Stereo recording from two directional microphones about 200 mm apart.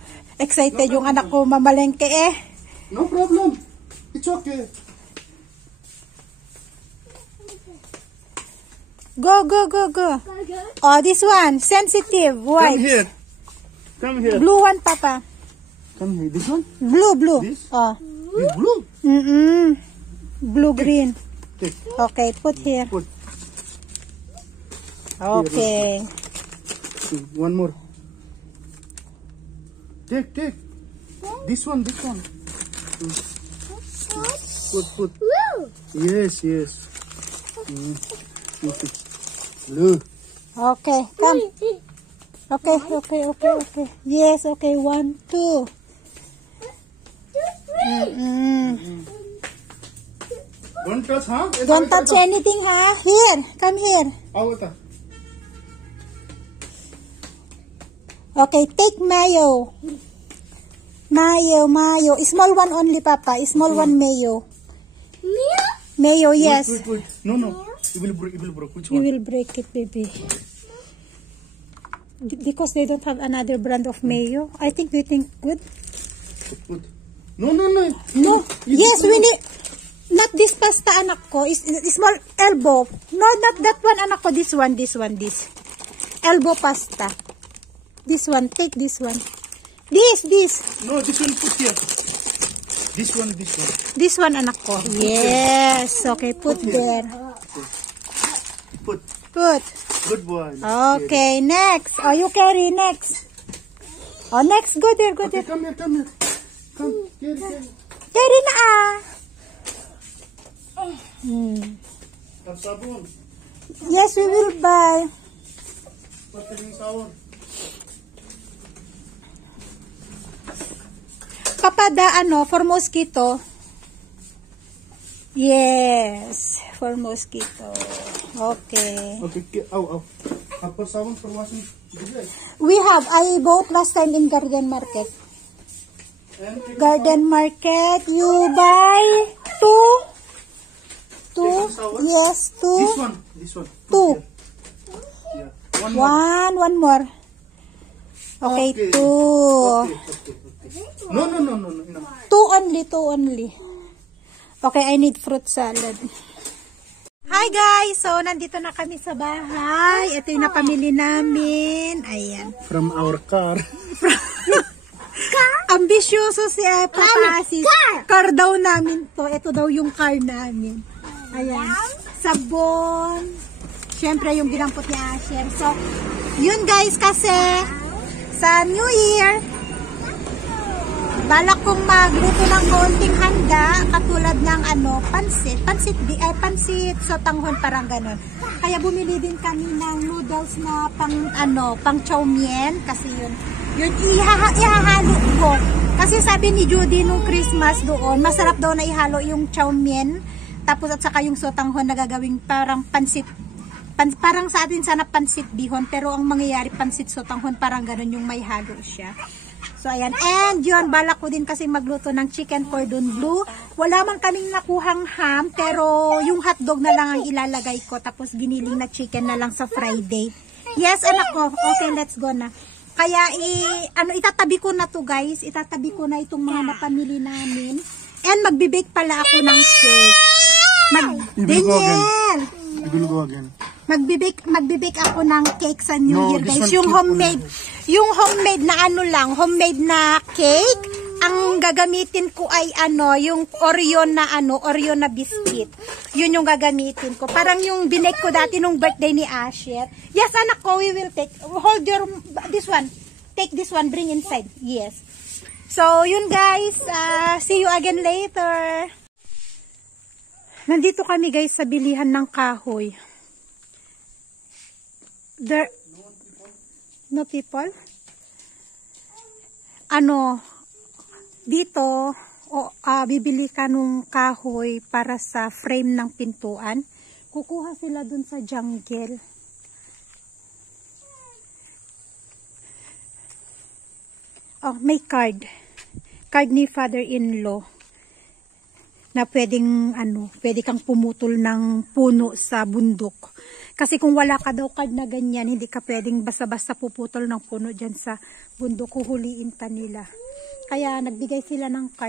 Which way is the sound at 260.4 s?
10° left (ahead or behind).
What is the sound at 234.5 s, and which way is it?
Speech, 20° right (ahead or behind).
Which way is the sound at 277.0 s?
20° left (ahead or behind).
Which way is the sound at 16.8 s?
15° left (ahead or behind).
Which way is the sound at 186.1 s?
5° left (ahead or behind).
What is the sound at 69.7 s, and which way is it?
Speech, 30° left (ahead or behind).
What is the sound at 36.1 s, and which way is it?
Speech, 10° right (ahead or behind).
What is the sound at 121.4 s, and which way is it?
A woman's voice, 5° left (ahead or behind).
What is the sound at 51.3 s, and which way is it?
A child's voice, 20° left (ahead or behind).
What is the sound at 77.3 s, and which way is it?
Speech, 55° left (ahead or behind).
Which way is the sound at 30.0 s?
15° right (ahead or behind).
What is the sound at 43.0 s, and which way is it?
A child's voice, 30° left (ahead or behind).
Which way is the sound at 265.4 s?
10° left (ahead or behind).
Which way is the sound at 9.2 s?
10° left (ahead or behind).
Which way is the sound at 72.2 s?
25° left (ahead or behind).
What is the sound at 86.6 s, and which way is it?
A woman's voice, 15° left (ahead or behind).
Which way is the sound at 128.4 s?
15° left (ahead or behind).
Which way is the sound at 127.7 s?
Centre (ahead or behind).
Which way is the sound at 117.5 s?
10° left (ahead or behind).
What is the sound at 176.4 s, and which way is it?
Speech, centre (ahead or behind).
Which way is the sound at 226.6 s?
30° left (ahead or behind).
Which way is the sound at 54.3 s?
40° left (ahead or behind).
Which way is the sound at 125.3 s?
10° left (ahead or behind).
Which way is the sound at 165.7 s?
Centre (ahead or behind).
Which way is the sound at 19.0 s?
10° left (ahead or behind).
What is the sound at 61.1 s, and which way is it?
Speech, 15° left (ahead or behind).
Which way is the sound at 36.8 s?
15° left (ahead or behind).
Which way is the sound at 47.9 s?
15° left (ahead or behind).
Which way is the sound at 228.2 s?
5° left (ahead or behind).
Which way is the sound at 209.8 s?
10° left (ahead or behind).